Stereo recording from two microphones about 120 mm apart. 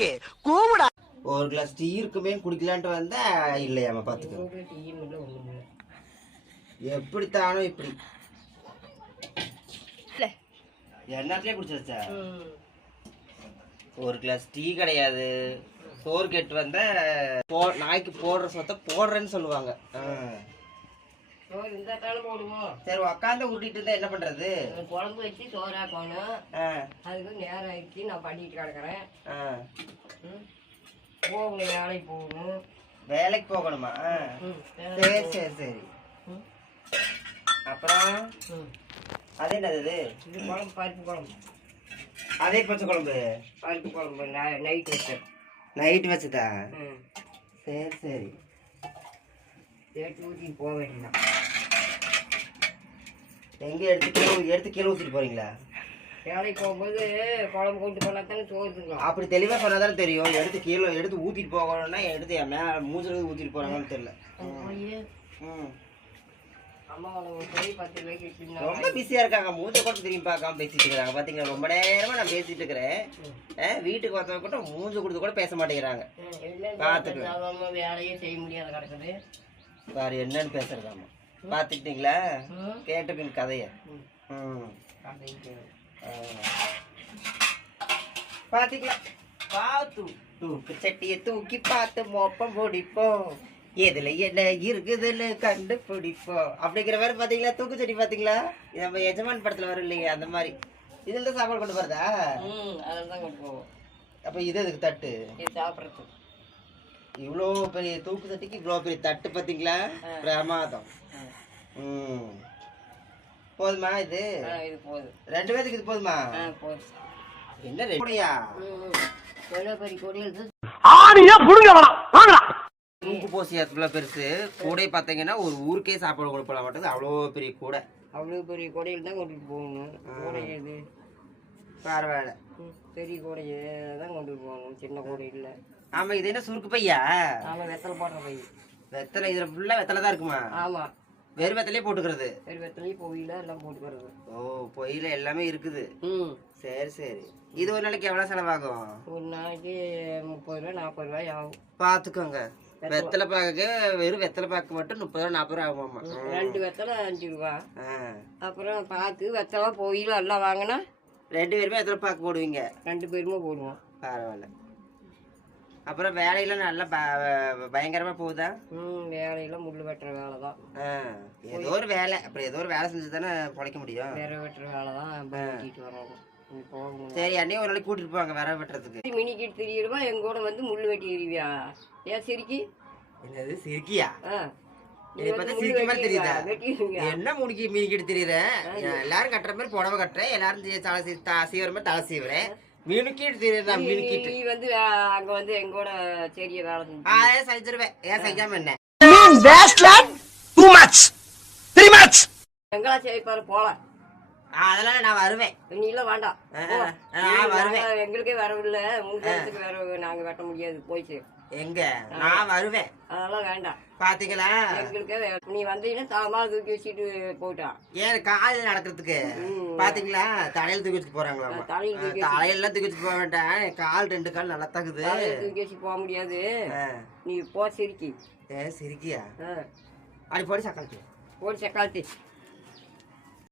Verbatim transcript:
கூவுடா. ஒரு class tea இருக்குமே குடிக்கலான்ட்டு வந்தா இல்லையாம பாத்துக்க. எப்படித்தானோ இப்படி எல்லாத்தையும் குடிச்சாச்சா? ஒரு கிளாஸ் டீ கிடையாது. சோறு கேட்டு வந்த நாய்க்கு போடுற சொத்தை போடுறேன்னு சொல்லுவாங்க. சரி உக்காந்து ஊட்டிட்டு இருந்தா என்ன பண்றது? குழம்பு வச்சு சோறாக்கணும். அதுக்கு நேரம் ஆயிடுச்சு. நான் பண்ணிட்டு கிடக்குறேன். போகணும், வேலைக்கு போகணும். வேலைக்கு போகணுமா? சரி சரி சரி. அப்புறம் அது என்னது? இது குழம்பு, பருப்பு குழம்பு. அதே பச்சை குழம்பு, பருப்பு குழம்பு நைட் வச்சு. நைட் வச்சுதா? சரி சரி. எடுத்து ஊற்றிட்டு போக வேண்டியதான். எங்கே எடுத்து கீழே எடுத்து கீழே ஊற்றிட்டு போறீங்களா? வேலைக்கு போகும்போது குழம்பு கொண்டு போனா தானே சோறுக்கலாம். அப்படி தெளிவாக சொன்னால் தானே தெரியும். எடுத்து கீழே எடுத்து ஊற்றிட்டு போகணும்னா எடுத்து என் மேலே மூஞ்சில் ஊற்றிட்டு போகிறாங்கன்னு தெரியல. ம் ரொம்ப பிஸியா இருக்காங்க. மூஞ்ச கூட திரும்பி பார்க்காம பேசிட்டு இருக்காங்க. பாத்தீங்களா, ரொம்ப நேரமா நான் பேசிட்டு இருக்கிறேன். வீட்டுக்கு வந்தவங்க கூட மூஞ்ச கொடுத்து கூட பேச மாட்டேங்கிறாங்க. பாத்துக்கலாம், வேலையே செய்ய முடியாது கிடக்குது. பாரு என்னன்னு பேசுறதாமா. பாத்துக்கிட்டீங்களா? கேட்டுப்பீங்க கதைய. பாத்துக்கலாம். பாத்து தூக்கு சட்டியை தூக்கி பார்த்து மோப்பம் முடிப்போம். எதுல என்ன இருக்குதுன்னு கண்டுபிடிப்போம் அப்படிங்கிற மாதிரி பாத்தீங்களா? தூக்குச்சட்டி பாத்தீங்களா? நம்ம எஜமான் படத்துல வரும் இல்லையா, அந்த மாதிரி. இதுல தான் சாப்பாடு கொண்டு போறதா? அதெல்லாம் கொண்டு போவோம். அப்ப இது எதுக்கு தட்டு? சாப்பிட்றது. இவ்வளோ பெரிய தூக்கு சட்டிக்கு இவ்வளோ பெரிய தட்டு பாத்தீங்களா? பிரமாதம். ம் போதுமா? இது இது போதும். ரெண்டு பேருக்கு இது போதுமா? என்ன ரெடியா? தூக்கு போசியா பெருசு கூடை பார்த்தீங்கன்னா ஒரு ஊருக்கே சாப்பாடு கொடுப்பட மாட்டேது. அவ்வளோ பெரிய கூடை, அவ்வளோ பெரிய கூடையில் தான் கொண்டுட்டு போகணும். கூடை இது பரவாயில்ல, பெரிய கூடையை தான் கொண்டுட்டு போகணும், சின்ன கூடை இல்லை. ஆமாம், இது என்ன சுருக்கு பையா? ஆமாம், வெத்தலை போடுற பை. வெத்தலை இதில் ஃபுல்லாக வெத்தலை தான் இருக்குமா? ஆமாம், வெறும் வெத்தலையே போட்டுக்கிறது. வெறும் வெத்தலையே பொயில எல்லாம் போட்டுக்கிறது. ஓ, பொயில எல்லாமே இருக்குது. ம் சரி சரி. இது ஒரு நாளைக்கு எவ்வளோ செலவாகும்? ஒரு நாளைக்கு முப்பது ரூபா நாற்பது ரூபாய் ஆகும். பார்த்துக்கோங்க, வெத்தலை பாக்க வெறும் வெத்தலை பாக்கு மட்டும் முப்பது ரூபா நாற்பது ரூபா ஆகுமாமா. ரெண்டு வெத்தலை அஞ்சு ரூபா. அப்புறம் பாக்கு வெத்தலை பொயில எல்லாம் வாங்கினா ரெண்டு பேருமே வெத்தலை பாக்கு போடுவீங்க? ரெண்டு பேருமே போடுவோம். பரவாயில்ல. அப்புறம் வேலையெல்லாம் நல்லா பயங்கரமா போகுதா? ம் வேலையெல்லாம் முள்ளு வெட்டுற வேலை தான். ஏதோ ஒரு வேலை, அப்புறம் ஏதோ ஒரு வேலை செஞ்சு தானே பிழைக்க முடியும். விறகு வெட்டுற வேலை தான் வெட்டிட்டு வரோம். சரி, அன்னையே ஒரு நாளைக்கு கூட்டிட்டு போவாங்க விறகு வெட்டுறதுக்கு. மினிக்கிட்டு தெரியுமா எங்க கூட வந்து முள்ளு வெட்டி எறிவியா? ஏன் சிரிக்கி? என்னது சிரிக்கியா? என்ன முடிக்கி மீனிக்கிட்டு தெரியுற? எல்லாரும் கட்டுற மாதிரி புடவை கட்டுறேன், எல்லாரும் சீவர மாதிரி தலை சீவுறேன். மினுக்கிட்டு தெரியுதா? மினுக்கிட்டு நீ வந்து அங்க வந்து எங்கூட சரிய வேலை செஞ்சு செஞ்சிருவேன். ஏன் செஞ்சாம என்ன? எங்களா செய்ப்பாரு போலாம். அதெல்லாம் நான் வருவேன். நீ இல்ல வேண்டாம், வருவேன். எங்களுக்கே வரவு இல்ல, உங்களுக்கு வேற நாங்க வெட்ட முடியாது. போயிச்சு எங்க நான் வருவேன். அதெல்லாம் வேண்டாம். பாத்தீங்களா, எங்களுக்கே நீ வந்தீங்கன்னா தாமா தூக்கி வச்சுட்டு போயிட்டான். ஏன் காலையில நடக்கிறதுக்கு? பாத்தீங்களா, தலையில தூக்கி வச்சுட்டு போறாங்களா? தலையெல்லாம் தூக்கி வச்சுட்டு போக வேண்டாம். கால் ரெண்டு கால் நல்லா தகுது, தூக்கி வச்சு போக முடியாது. நீ போ சிரிக்கி. ஏ சிரிக்கியா? அப்படி போடி சக்காலத்தி, போடி சக்காலத்தி.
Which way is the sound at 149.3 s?
25° right (ahead or behind).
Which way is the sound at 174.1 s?
55° right (ahead or behind).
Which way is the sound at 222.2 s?
30° left (ahead or behind).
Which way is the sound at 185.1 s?
35° left (ahead or behind).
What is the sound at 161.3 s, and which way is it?
Speech, 60° left (ahead or behind).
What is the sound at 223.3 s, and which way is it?
Speech, 35° left (ahead or behind).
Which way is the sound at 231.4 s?
45° right (ahead or behind).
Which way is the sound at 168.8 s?
25° right (ahead or behind).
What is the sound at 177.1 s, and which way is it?
A man's voice, 40° left (ahead or behind).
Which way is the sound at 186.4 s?
15° right (ahead or behind).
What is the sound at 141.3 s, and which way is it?
Speech, 40° left (ahead or behind).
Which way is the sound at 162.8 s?
50° right (ahead or behind).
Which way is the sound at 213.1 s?
20° right (ahead or behind).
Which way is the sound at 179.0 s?
15° right (ahead or behind).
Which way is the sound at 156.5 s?
35° right (ahead or behind).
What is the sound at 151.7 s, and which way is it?
Speech, 35° left (ahead or behind).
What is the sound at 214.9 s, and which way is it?
Speech, 20° right (ahead or behind).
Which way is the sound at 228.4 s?
25° left (ahead or behind).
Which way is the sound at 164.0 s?
30° left (ahead or behind).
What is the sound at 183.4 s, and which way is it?
Speech, 35° left (ahead or behind).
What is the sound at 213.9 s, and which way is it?
Speech, 35° left (ahead or behind).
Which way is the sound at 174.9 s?
30° right (ahead or behind).